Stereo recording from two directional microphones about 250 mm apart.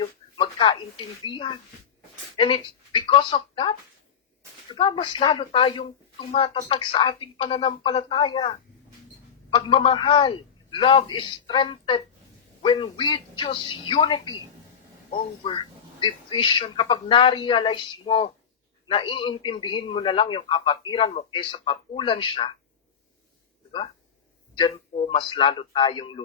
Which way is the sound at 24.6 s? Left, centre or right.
Left.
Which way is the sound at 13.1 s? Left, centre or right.
Centre.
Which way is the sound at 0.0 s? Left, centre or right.
Left.